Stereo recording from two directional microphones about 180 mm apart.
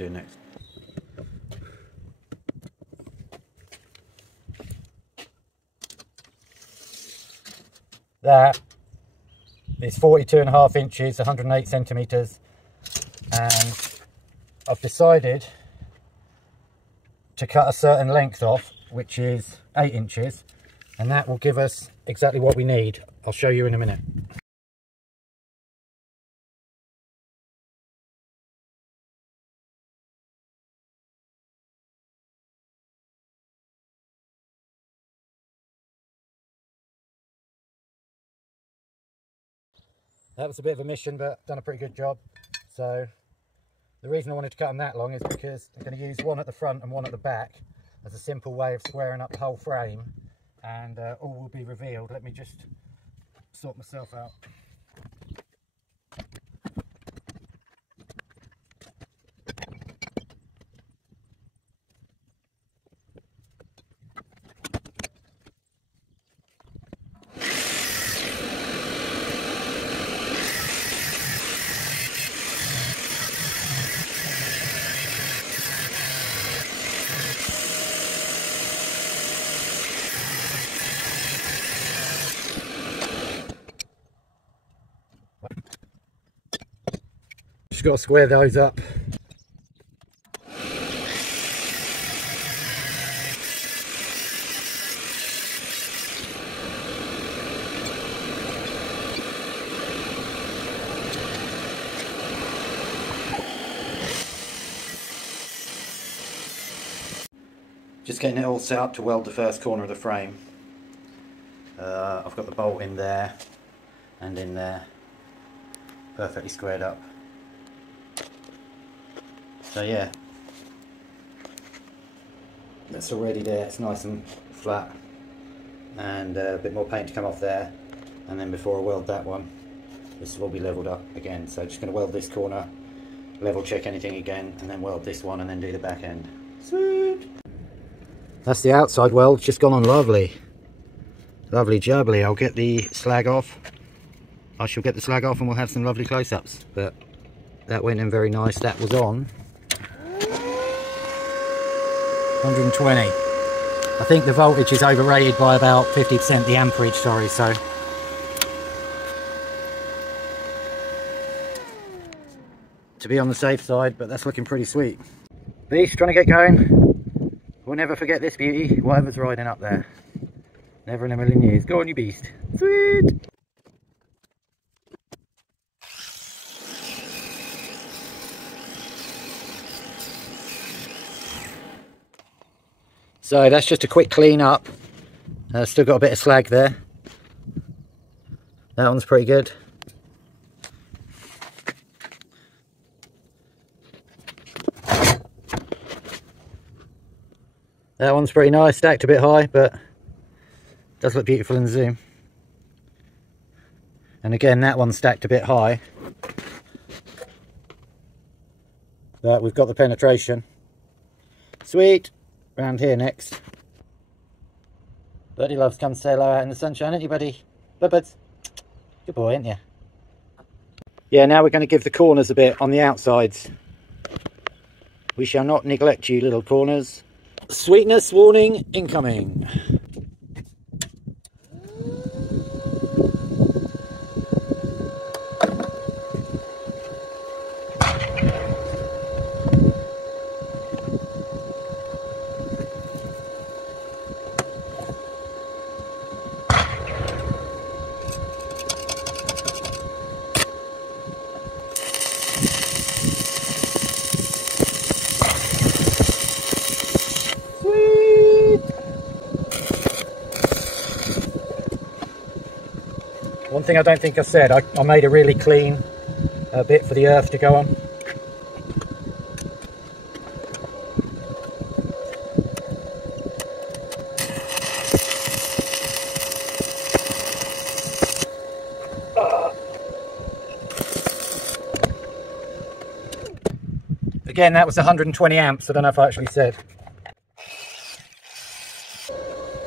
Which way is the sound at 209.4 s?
15° left (ahead or behind).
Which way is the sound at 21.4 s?
25° right (ahead or behind).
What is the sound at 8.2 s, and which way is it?
Speech, 15° right (ahead or behind).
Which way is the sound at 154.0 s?
25° left (ahead or behind).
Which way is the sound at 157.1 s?
10° left (ahead or behind).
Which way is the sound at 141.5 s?
5° left (ahead or behind).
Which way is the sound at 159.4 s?
45° left (ahead or behind).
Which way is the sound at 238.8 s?
25° left (ahead or behind).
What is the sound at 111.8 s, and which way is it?
Speech, 5° left (ahead or behind).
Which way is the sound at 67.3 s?
Centre (ahead or behind).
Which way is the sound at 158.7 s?
40° left (ahead or behind).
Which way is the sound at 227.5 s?
35° right (ahead or behind).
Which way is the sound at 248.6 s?
5° left (ahead or behind).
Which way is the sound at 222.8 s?
10° left (ahead or behind).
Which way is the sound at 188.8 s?
15° left (ahead or behind).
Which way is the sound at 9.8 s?
15° right (ahead or behind).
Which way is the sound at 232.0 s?
25° left (ahead or behind).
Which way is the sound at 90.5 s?
Centre (ahead or behind).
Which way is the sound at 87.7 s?
80° right.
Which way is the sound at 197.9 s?
Centre (ahead or behind).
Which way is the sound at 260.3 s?
10° left (ahead or behind).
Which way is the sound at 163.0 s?
5° left (ahead or behind).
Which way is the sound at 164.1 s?
15° left (ahead or behind).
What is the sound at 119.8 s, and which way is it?
Speech, 5° left (ahead or behind).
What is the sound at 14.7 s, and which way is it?
Speech, 25° right (ahead or behind).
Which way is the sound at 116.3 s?
15° left (ahead or behind).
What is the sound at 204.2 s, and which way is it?
Speech, centre (ahead or behind).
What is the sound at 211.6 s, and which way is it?
Speech, 5° left (ahead or behind).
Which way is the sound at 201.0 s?
Centre (ahead or behind).